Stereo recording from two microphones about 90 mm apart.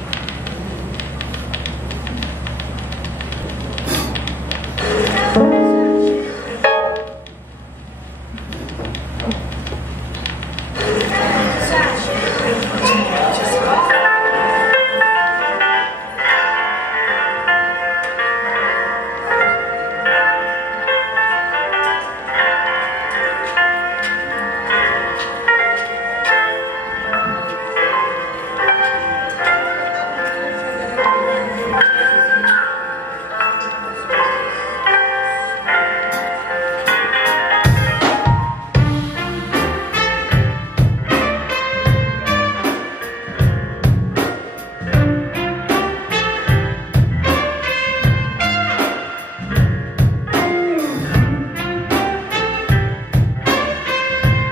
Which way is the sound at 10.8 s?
20° left (ahead or behind).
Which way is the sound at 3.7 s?
20° left (ahead or behind).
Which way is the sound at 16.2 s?
20° left (ahead or behind).